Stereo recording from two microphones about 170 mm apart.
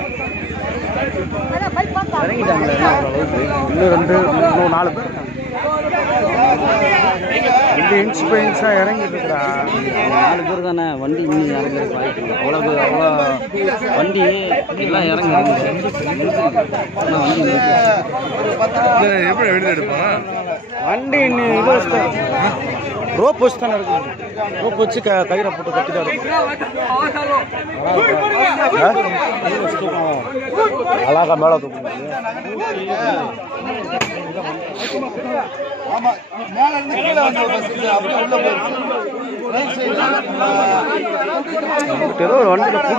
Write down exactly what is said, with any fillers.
இன்னும் ரெண்டு இன்னும் நாலு பேர் வண்டி இன்ச் பை இன்ச்சாக இறங்கிட்டு இருக்கா. நாலு பேர் தானே வண்டி இன்னும் இறங்குறதுக்கு வாய்ப்பு இல்லை. அவ்வளோ அவ்வளோ வண்டி எல்லாம் இறங்கி வண்டி எப்படி வெளியில் எடுப்பான் வண்டி இன்னும் இது ரோப் வச்சு தானே இருக்கு. ரோப் வச்சு க கயிறை போட்டு கட்டிட்டு அழகா மேலே தூக்கும். ஏதோ ஒரு வண்டி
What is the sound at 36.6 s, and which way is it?
Speech, 35° right (ahead or behind).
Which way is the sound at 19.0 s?
70° right (ahead or behind).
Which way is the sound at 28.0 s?
35° right (ahead or behind).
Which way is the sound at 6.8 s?
40° right (ahead or behind).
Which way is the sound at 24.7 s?
30° right (ahead or behind).